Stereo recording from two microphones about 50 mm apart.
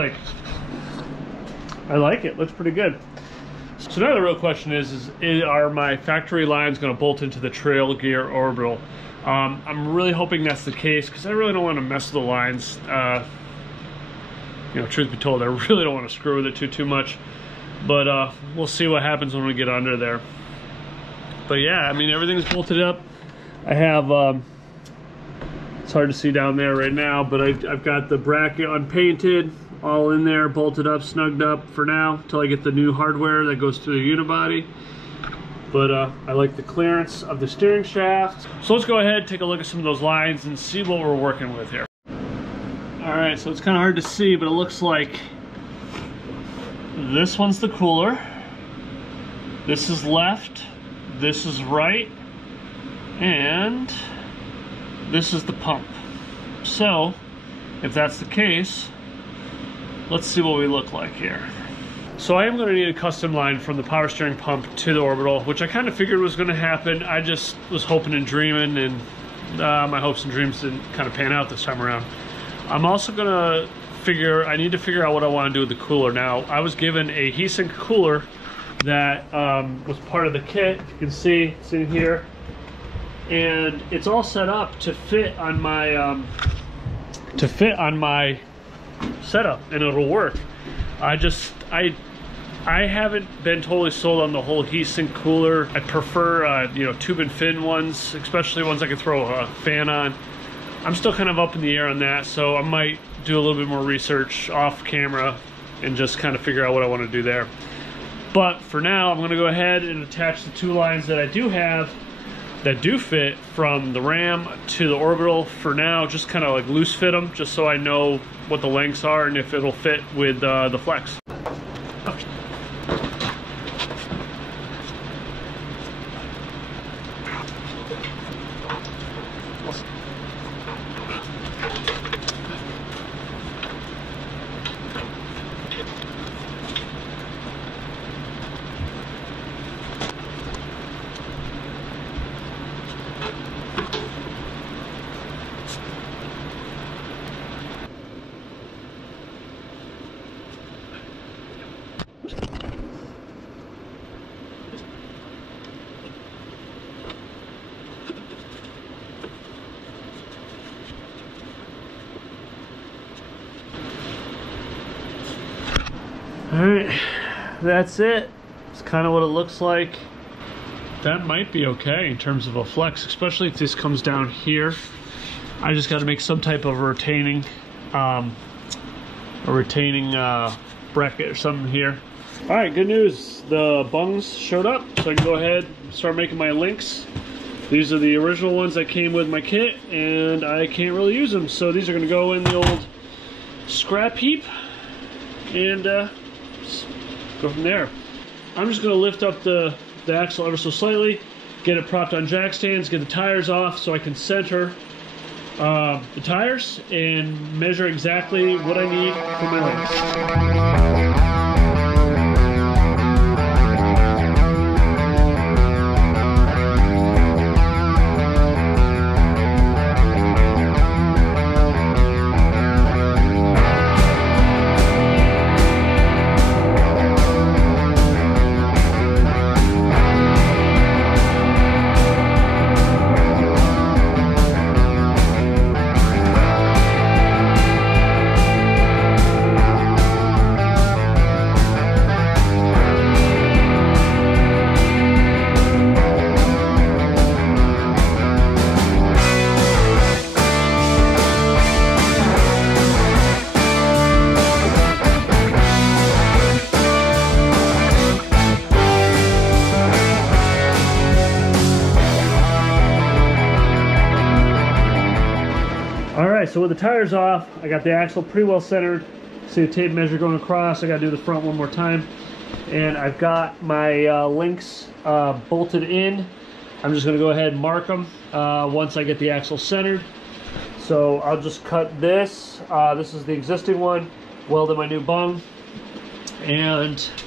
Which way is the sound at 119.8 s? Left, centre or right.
Left.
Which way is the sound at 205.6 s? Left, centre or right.
Left.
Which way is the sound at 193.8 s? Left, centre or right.
Left.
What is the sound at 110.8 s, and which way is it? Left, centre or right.
Speech, left.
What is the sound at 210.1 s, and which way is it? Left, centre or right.
Music, centre.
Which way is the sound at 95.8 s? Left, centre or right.
Left.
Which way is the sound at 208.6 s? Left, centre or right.
Centre.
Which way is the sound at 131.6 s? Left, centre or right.
Left.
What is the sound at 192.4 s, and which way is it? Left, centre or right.
Speech, left.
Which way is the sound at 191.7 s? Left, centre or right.
Left.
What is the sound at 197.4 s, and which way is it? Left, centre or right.
Speech, left.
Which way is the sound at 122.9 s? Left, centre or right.
Left.